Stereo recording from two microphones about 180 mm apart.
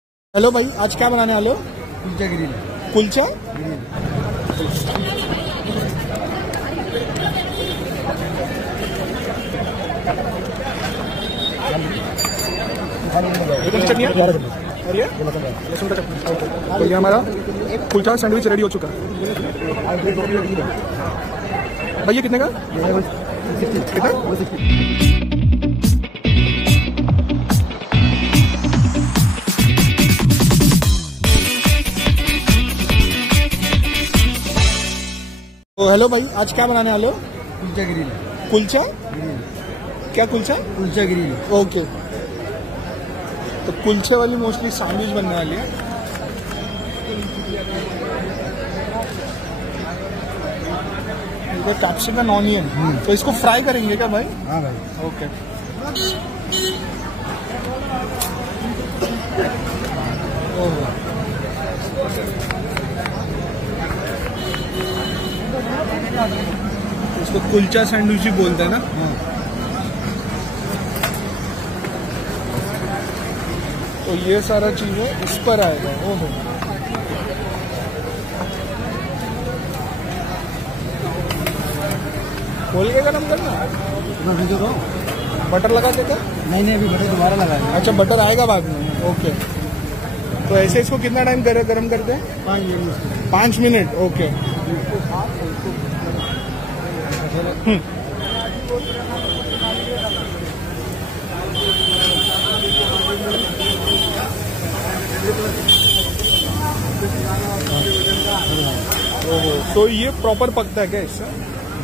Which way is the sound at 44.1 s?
30° left (ahead or behind).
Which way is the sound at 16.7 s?
25° left (ahead or behind).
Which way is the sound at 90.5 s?
40° left (ahead or behind).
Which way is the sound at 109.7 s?
35° left (ahead or behind).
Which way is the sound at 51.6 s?
25° left (ahead or behind).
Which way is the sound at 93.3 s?
45° left (ahead or behind).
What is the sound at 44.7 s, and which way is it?
Speech, 30° left (ahead or behind).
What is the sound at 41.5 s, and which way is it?
A man's voice, 25° left (ahead or behind).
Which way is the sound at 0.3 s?
30° left (ahead or behind).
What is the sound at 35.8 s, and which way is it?
Speech, 30° left (ahead or behind).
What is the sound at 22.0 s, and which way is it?
Speech, 35° left (ahead or behind).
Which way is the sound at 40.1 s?
40° left (ahead or behind).